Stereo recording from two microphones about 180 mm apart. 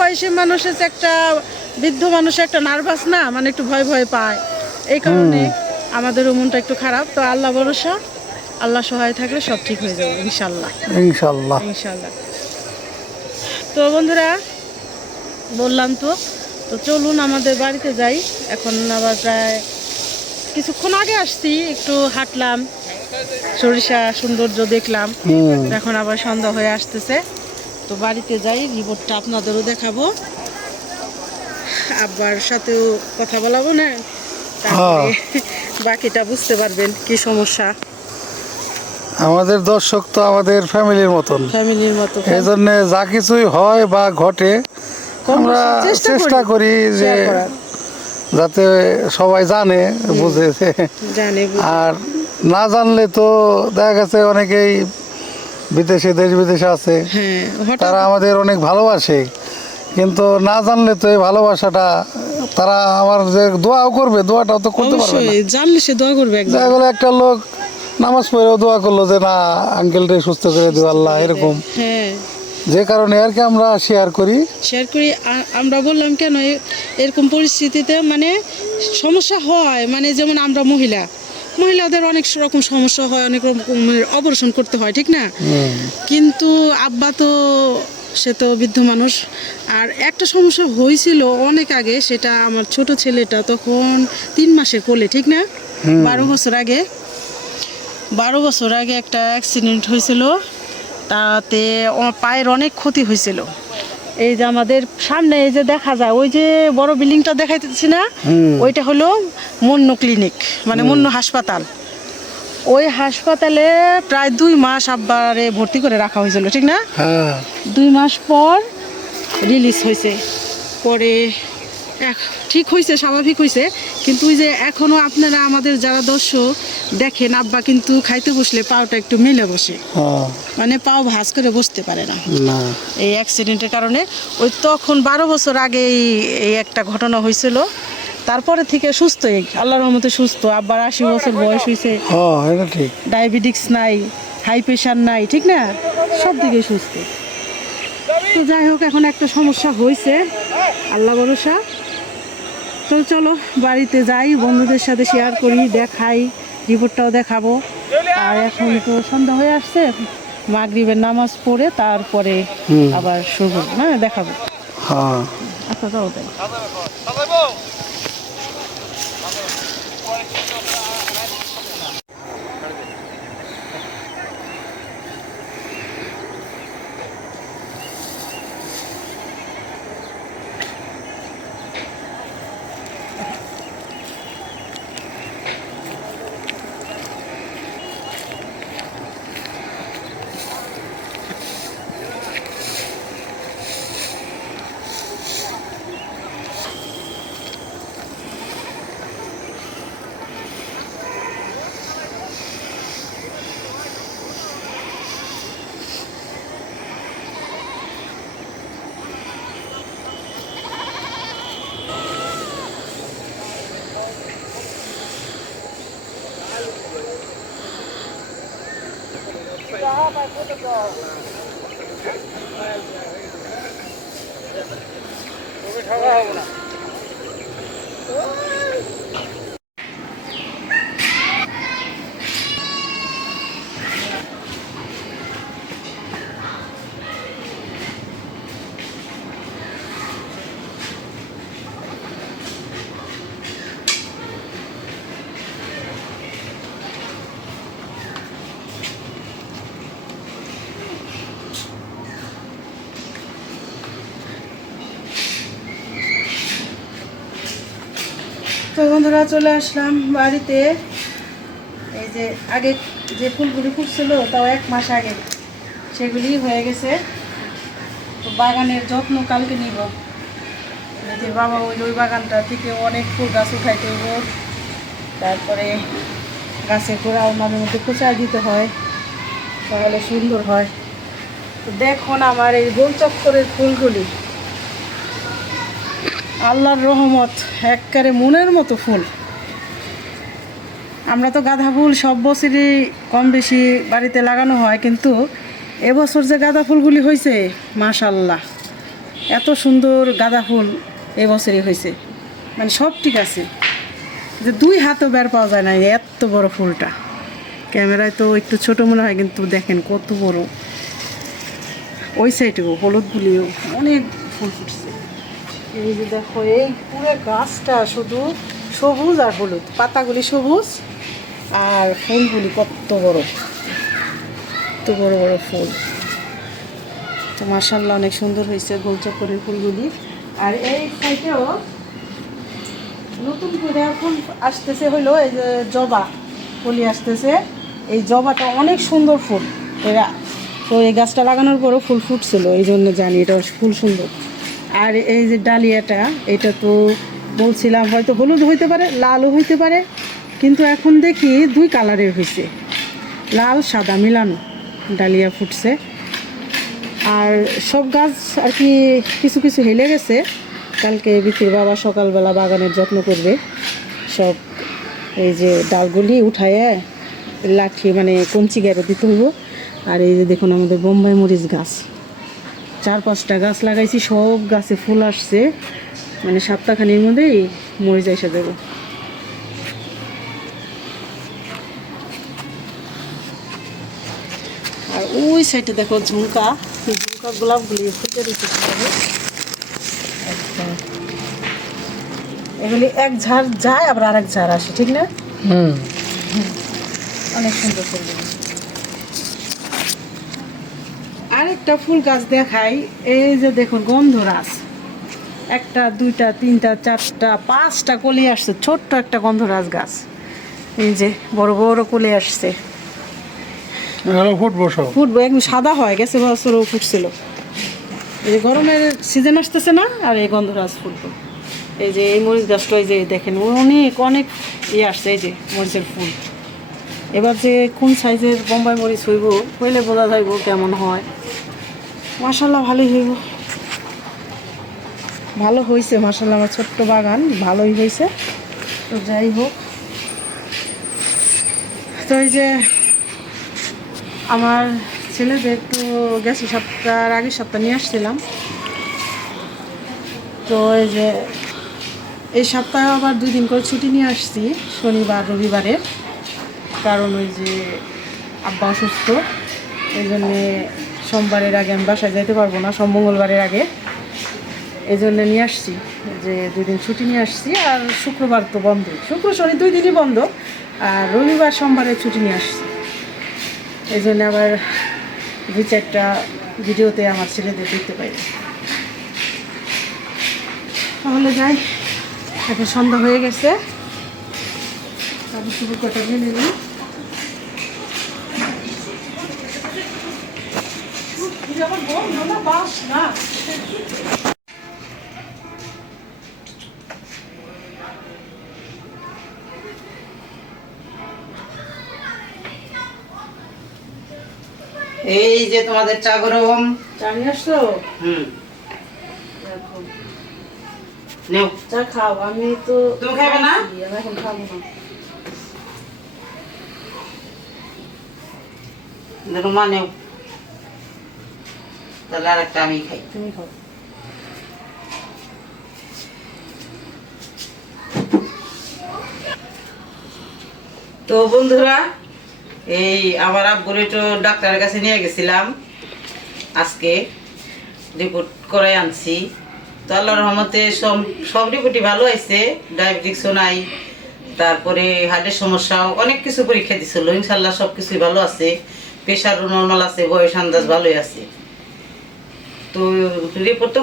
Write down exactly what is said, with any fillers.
বয়সী মানুষের একটা বৃদ্ধ মানুষের একটা নার্ভাস না, মানে একটু ভয় ভয় পায়, এই কারণে আমাদের মনটা একটু খারাপ। তো আল্লাহ ভরসা, আল্লাহ সহায় থাকলে সব ঠিক হয়ে যাবে ইনশাল্লাহ ইনশাল্লাহ ইনশাল্লাহ। তো বন্ধুরা বললাম তো তো চলুন আমাদের বাড়িতে যাই। এখন আবার প্রায় কিছুক্ষণ আগে আসছি, একটু হাঁটলাম, সরিষা সৌন্দর্য দেখলাম, এখন আবার সন্ধ্যা হয়ে আসতেছে। তো বাড়িতে যাই, রিপোর্টটা আপনাদেরও দেখাবো, আব্বার সাথেও কথা বলাবো না, তারপরে বাকিটা বুঝতে পারবেন কি সমস্যা। আমাদের দর্শক তো আমাদের ফ্যামিলির মতন ফ্যামিলির মতো এই জন্য যা কিছুই হয় বা ঘটে আমরা চেষ্টা করি যে যাতে সবাই জানে বুঝে। আর না জানলে তো দেখা গেছে অনেকেই বিদেশে দেশ বিদেশে আছে, তারা আমাদের অনেক ভালোবাসে, কিন্তু না জানলে তো এই ভালোবাসাটা তারা আমার যে দোয়াও করবে, দোয়াটাও তো করতে পারবে না। জানলে সে দোয়া করবে। একটা লোক নামাজ পড়েও দোয়া করলো যে না আঙ্কেলটা সুস্থ করে দিও আল্লাহ, এরকম। যে কারণে আর কি আমরা শেয়ার করি শেয়ার করি আমরা বললাম কেন এরকম পরিস্থিতিতে মানে সমস্যা হয়, মানে যেমন আমরা মহিলা মহিলাদের অনেক রকম সমস্যা হয়, অনেক রকমের অপারেশন করতে হয়, ঠিক না? কিন্তু আব্বা তো সে তো বৃদ্ধ মানুষ। আর একটা সমস্যা হয়েছিল অনেক আগে, সেটা আমার ছোট ছেলেটা তখন তিন মাসের কোলে, ঠিক না? বারো বছর আগে বারো বছর আগে একটা অ্যাক্সিডেন্ট হয়েছিল, তাতে পায়ের অনেক ক্ষতি হয়েছিল। এই যে আমাদের সামনে এই যে দেখা যায় ওই যে বড় বিল্ডিংটা দেখাইতেছি না, ওইটা হলো মন্য ক্লিনিক, মানে মন্য হাসপাতাল। ওই হাসপাতালে প্রায় দুই মাস আব্বারে ভর্তি করে রাখা হয়েছিল, ঠিক না? দুই মাস পর রিলিজ হয়েছে, পরে ঠিক হয়েছে, স্বাভাবিক হয়েছে। কিন্তু ওই যে এখনো আপনারা আমাদের যারা দর্শক দেখেন, আব্বা কিন্তু খাইতে বসলে পাওটা একটু মেলে বসে, মানে পাও ভাঁজ করে বসতে পারে না এই অ্যাক্সিডেন্টের কারণে। ওই তখন বারো বছর আগে এই একটা ঘটনা হয়েছিল, তারপরে থেকে সুস্থ, আল্লাহর রহমতে সুস্থ। আব্বার আশি বছর বয়স হয়েছে, ডায়াবেটিস নাই, হাই প্রেশার নাই, ঠিক না? সব দিকে সুস্থ। তো যাই হোক, এখন একটা সমস্যা হয়েছে, আল্লাহ ভরসা। তো চলো বাড়িতে যাই, বন্ধুদের সাথে শেয়ার করি, দেখাই, রিপোর্টটাও দেখাবো। আর এখন তো সন্ধ্যা হয়ে আসছে, মাগরিবের নামাজ পড়ে তারপরে আবার শুরু না দেখাবো। আচ্ছা যাও তাই। তো বন্ধুরা চলে আসলাম বাড়িতে। এই যে আগে যে ফুলগুলি ফুটছিল তাও এক মাস আগে, সেগুলি হয়ে গেছে। তো বাগানের যত্ন কালকে নিব। যে বাবা ওই ওই বাগানটা থেকে অনেক ফুল গাছ উঠাইতে হইব, তারপরে গাছের গোড়াও মাঝে মধ্যে কোচায় দিতে হয়, তাহলে সুন্দর হয়। তো দেখুন আমার এই গোল চক্করের ফুলগুলি, আল্লাহর রহমত, একবারে মনের মতো ফুল। আমরা তো গাঁদা ফুল সব বছরই কম বেশি বাড়িতে লাগানো হয়, কিন্তু এবছর যে গাঁদা ফুলগুলি হয়েছে মাশাআল্লাহ, এত সুন্দর গাঁদা ফুল এবছরই হয়েছে, মানে সব ঠিক আছে, যে দুই হাতও বের পাওয়া যায় না এত বড় ফুলটা। ক্যামেরায় তো একটু ছোট মনে হয়, কিন্তু দেখেন কত বড়। ওই সাইডেও হলুদগুলিও অনেক ফুল ফুটছে। এই যে দেখো, এই পুরো গাছটা শুধু সবুজ আর হলুদ, পাতাগুলি সবুজ আর ফুলগুলি কত বড়, কত বড় বড় ফুল। তো মাশাআল্লাহ অনেক সুন্দর হয়েছে গোলচক্করের ফুলগুলি। আর এই সাইডেও নতুন করে ফুল আসতেছে, হইলো এই যে জবা ফুলি আসতেছে। এই জবাটা অনেক সুন্দর ফুল, এরা তো এই গাছটা লাগানোর পরও ফুল ফুটছিল, এই জন্য জানি এটা ফুল সুন্দর। আর এই যে ডালিয়াটা, এটা তো বলছিলাম হয়তো হলুদ হইতে পারে, লালও হইতে পারে, কিন্তু এখন দেখি দুই কালারের হয়েছে, লাল সাদা মিলানো ডালিয়া ফুটছে। আর সব গাছ আর কি কিছু কিছু হেলে গেছে, কালকে বিথির বাবা সকালবেলা বাগানের যত্ন করবে, সব এই যে ডালগুলি উঠায় লাঠি মানে কঞ্চি গেরো দিতে হইব। আর এই যে দেখুন আমাদের বোম্বাই মরিচ গাছ, চার পাঁচটা গাছ লাগাইছি, সব গাছে ফুল আসছে, মানে সপ্তাহখানির মধ্যেই মরিচ এসে দেবো। আর ওই সাইডে দেখো ঝুমকা, ঝুমকা গোলাপগুলি ফুটে দিতে হবে, এগুলি এক ঝাড় যায় আবার আরেক ঝাড় আসে, ঠিক না? হুম, অনেক সুন্দর ফুল। আরেকটা ফুল গাছ দেখাই, এই যে দেখুন গন্ধরাজ, একটা দুইটা তিনটা চারটা পাঁচটা কলি আসছে, ছোট্ট একটা গন্ধরাজ গাছ, এই যে বড় বড় কলি আসছে, ফুটবো একদম সাদা হয় গেছে, বছরও ফুটছিল। এই যে গরমের সিজন আসতেছে না, আর এই গন্ধরাজ ফুটবো। এই যে এই মরিচ গাছটা, এই যে দেখেন অনেক অনেক ইয়ে আসছে, এই যে মরিচের ফুল। এবার যে কোন সাইজের বোম্বাই মরিচ হইব, হইলে বোঝা যাইব কেমন হয়। মাশাআল্লাহ ভালোই হইব, ভালো হয়েছে মাশাআল্লাহ, আমার ছোট্ট বাগান ভালোই হয়েছে। তো যাই হোক, তো এই যে আমার ছেলেদের একটু গেছে সপ্তাহের আগের সপ্তাহ নিয়ে আসছিলাম, তো এই যে এই সপ্তাহে আবার দুই দিন করে ছুটি নিয়ে আসছি, শনিবার রবিবারের, কারণ ওই যে আব্বা অসুস্থ, এই জন্যে সোমবারের আগে আমি বাসায় যেতে পারবো না, সোম মঙ্গলবারের আগে, এই জন্যে নিয়ে আসছি, যে দুই দিন ছুটি নিয়ে আসছি। আর শুক্রবার তো বন্ধ, শুক্র শনি দুই দিনই বন্ধ, আর রবিবার সোমবারের ছুটি নিয়ে আসছি। এই জন্য আবার দুই চারটা ভিডিওতে আমার ছেলেদের দেখতে পাই। তাহলে যাই, এখন সন্ধ্যা হয়ে গেছে, আমি শুরু কটা নিয়ে নিলাম। এই যে তোমাদের চা গরম, চা নিয়ে আসছো? হুম, দেখো নাও চা খাও। আমি তো তুমি খাবে না? আমি এখন খাবো না। দেখো মা নাও, তাহলে আর একটা আমি খাই, তুমি খাও। তো বন্ধুরা, এই আমার আব্বুরে তো ডাক্তারের কাছে নিয়ে গেছিলাম, আজকে রিপোর্ট করে আনছি। তো আল্লাহর রহমতে সব সব রিপোর্টই ভালো হয়েছে, ডায়াবেটিসও নাই, তারপরে হার্টের সমস্যাও, অনেক কিছু পরীক্ষা দিছিল, ইনশাল্লাহ সব কিছুই ভালো আছে, প্রেশারও নর্মাল আছে, বয়স আন্দাজ ভালোই আছে। তো রিপোর্ট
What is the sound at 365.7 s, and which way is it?
Speech, 35° right (ahead or behind).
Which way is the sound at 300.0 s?
80° left.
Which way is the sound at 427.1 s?
40° left (ahead or behind).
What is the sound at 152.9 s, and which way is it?
Speech, 45° right (ahead or behind).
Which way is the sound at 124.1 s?
70° left (ahead or behind).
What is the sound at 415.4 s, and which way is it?
Speech, 20° left (ahead or behind).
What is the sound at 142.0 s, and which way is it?
Speech, 10° left (ahead or behind).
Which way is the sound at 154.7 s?
55° right (ahead or behind).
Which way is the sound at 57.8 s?
20° left (ahead or behind).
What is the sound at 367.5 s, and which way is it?
Speech, 50° right (ahead or behind).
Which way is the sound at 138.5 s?
20° right (ahead or behind).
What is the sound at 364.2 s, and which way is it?
Speech, 45° right (ahead or behind).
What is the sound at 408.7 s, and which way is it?
Speech, 25° left (ahead or behind).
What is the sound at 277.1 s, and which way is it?
Speech, 20° right (ahead or behind).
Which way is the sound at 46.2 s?
10° right (ahead or behind).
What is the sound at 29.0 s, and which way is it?
Speech, 45° left (ahead or behind).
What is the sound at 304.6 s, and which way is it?
Speech, 85° left.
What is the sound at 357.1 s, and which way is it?
Speech, 55° right (ahead or behind).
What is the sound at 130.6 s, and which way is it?
Speech, 55° left (ahead or behind).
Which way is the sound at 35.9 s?
55° left (ahead or behind).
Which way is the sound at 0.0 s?
Centre (ahead or behind).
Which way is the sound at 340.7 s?
35° right (ahead or behind).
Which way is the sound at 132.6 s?
35° left (ahead or behind).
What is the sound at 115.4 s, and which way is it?
Speech, 5° right (ahead or behind).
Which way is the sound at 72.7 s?
25° left (ahead or behind).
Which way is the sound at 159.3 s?
45° right (ahead or behind).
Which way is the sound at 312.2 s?
65° left (ahead or behind).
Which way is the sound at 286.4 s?
45° left (ahead or behind).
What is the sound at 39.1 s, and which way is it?
Speech, 15° right (ahead or behind).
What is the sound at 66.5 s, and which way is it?
A man's voice, 25° left (ahead or behind).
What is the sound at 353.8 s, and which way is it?
Speech, 50° right (ahead or behind).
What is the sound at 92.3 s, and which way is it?
Speech, 60° left (ahead or behind).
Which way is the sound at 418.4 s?
60° left (ahead or behind).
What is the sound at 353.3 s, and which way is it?
Speech, 55° right (ahead or behind).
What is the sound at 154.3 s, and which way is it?
Speech, 35° right (ahead or behind).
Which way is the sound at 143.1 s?
45° right (ahead or behind).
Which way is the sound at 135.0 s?
20° left (ahead or behind).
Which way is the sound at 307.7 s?
85° left.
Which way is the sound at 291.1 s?
65° left (ahead or behind).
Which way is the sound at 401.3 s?
50° left (ahead or behind).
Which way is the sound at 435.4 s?
60° left (ahead or behind).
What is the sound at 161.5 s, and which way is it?
Speech, 40° right (ahead or behind).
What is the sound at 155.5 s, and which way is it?
Speech, 55° right (ahead or behind).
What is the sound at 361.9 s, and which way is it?
Speech, 65° right (ahead or behind).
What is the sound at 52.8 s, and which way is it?
Speech, 15° left (ahead or behind).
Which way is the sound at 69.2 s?
25° left (ahead or behind).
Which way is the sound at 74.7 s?
60° left (ahead or behind).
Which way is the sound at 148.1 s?
35° right (ahead or behind).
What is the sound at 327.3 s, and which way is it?
Speech, 70° left (ahead or behind).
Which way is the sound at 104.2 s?
Centre (ahead or behind).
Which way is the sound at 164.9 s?
15° left (ahead or behind).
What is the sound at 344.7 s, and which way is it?
Speech, 60° right (ahead or behind).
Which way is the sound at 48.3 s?
Centre (ahead or behind).